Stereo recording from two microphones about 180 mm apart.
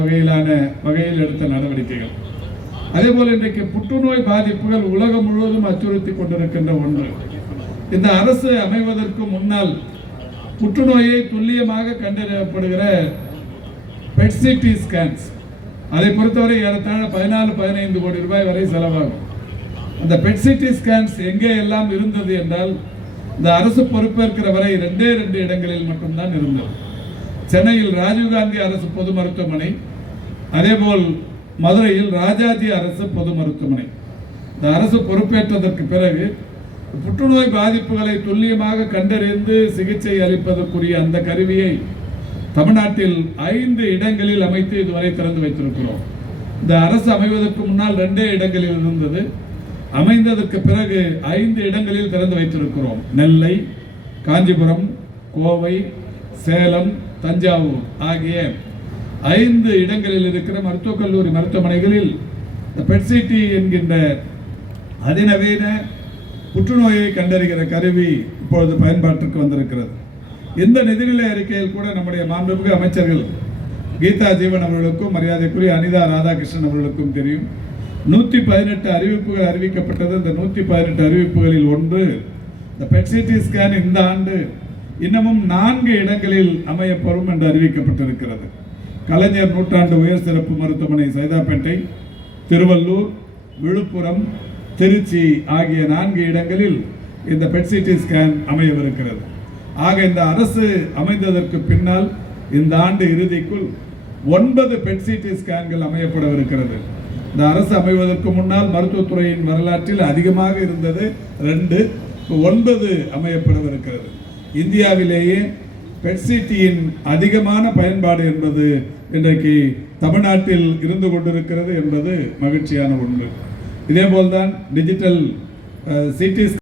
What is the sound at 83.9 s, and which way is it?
A man's voice, 45° right (ahead or behind).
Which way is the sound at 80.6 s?
45° right (ahead or behind).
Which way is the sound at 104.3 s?
40° right (ahead or behind).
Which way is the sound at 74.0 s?
45° right (ahead or behind).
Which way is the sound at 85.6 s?
40° right (ahead or behind).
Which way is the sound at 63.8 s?
45° right (ahead or behind).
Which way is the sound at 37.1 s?
45° right (ahead or behind).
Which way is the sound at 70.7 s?
45° right (ahead or behind).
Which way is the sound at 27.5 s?
45° right (ahead or behind).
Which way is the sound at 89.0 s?
40° right (ahead or behind).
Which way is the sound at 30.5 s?
45° right (ahead or behind).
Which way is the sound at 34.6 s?
45° right (ahead or behind).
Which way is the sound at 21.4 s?
40° right (ahead or behind).